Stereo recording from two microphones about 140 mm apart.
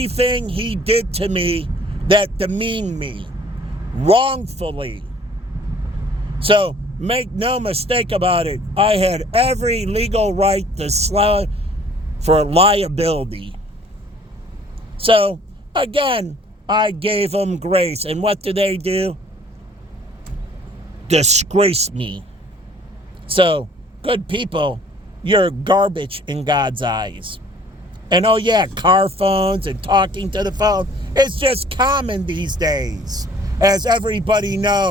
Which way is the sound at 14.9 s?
40° right (ahead or behind).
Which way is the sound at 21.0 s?
50° right (ahead or behind).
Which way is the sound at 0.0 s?
45° right (ahead or behind).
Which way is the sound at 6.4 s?
40° right (ahead or behind).